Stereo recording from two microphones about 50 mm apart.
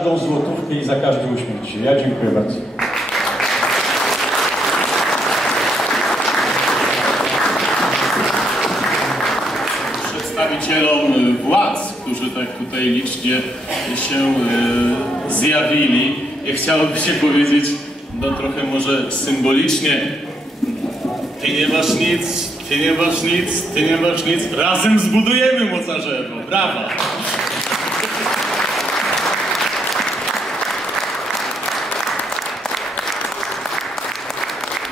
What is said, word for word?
Za każdą złotówkę i za każdy uśmiech. Ja dziękuję bardzo. Przedstawicielom władz, którzy tak tutaj licznie się e, zjawili, ja chciałoby się powiedzieć, no trochę może symbolicznie: ty nie masz nic, ty nie masz nic, ty nie masz nic, razem zbudujemy mocarzewo. Brawa!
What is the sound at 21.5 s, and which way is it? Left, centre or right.
A man's voice, centre.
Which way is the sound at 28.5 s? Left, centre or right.
Centre.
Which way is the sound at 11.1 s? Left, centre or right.
Left.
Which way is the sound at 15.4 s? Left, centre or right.
Centre.